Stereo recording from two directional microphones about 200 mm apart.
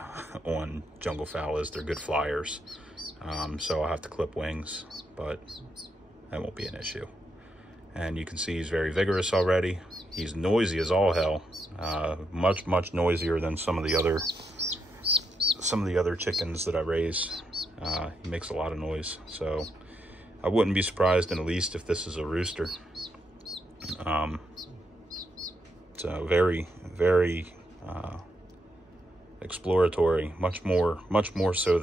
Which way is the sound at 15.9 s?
5° right (ahead or behind).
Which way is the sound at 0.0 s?
10° right (ahead or behind).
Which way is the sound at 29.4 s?
5° right (ahead or behind).